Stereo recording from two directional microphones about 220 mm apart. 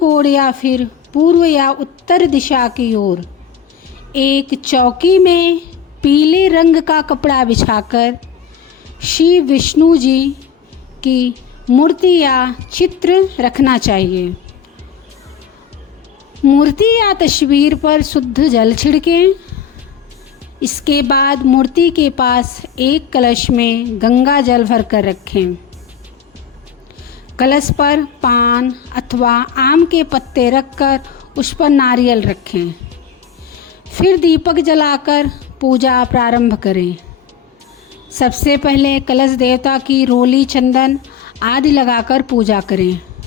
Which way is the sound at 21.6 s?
45° left (ahead or behind).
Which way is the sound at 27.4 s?
45° left (ahead or behind).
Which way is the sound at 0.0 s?
40° left (ahead or behind).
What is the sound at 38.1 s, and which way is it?
A woman's voice, 45° left (ahead or behind).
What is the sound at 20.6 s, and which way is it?
A woman's voice, 45° left (ahead or behind).